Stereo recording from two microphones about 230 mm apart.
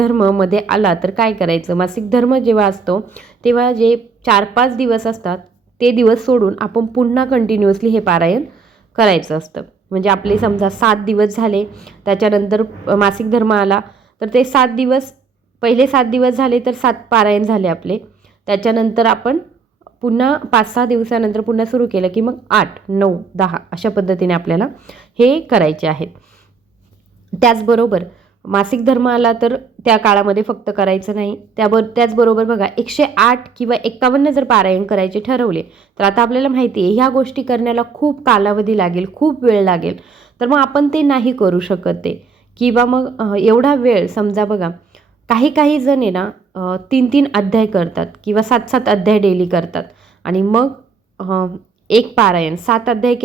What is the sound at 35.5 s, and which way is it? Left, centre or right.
A woman's voice, centre.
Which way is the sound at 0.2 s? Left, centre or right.
Centre.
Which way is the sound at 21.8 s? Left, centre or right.
Centre.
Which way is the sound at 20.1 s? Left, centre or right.
Centre.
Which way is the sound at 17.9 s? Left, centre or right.
Centre.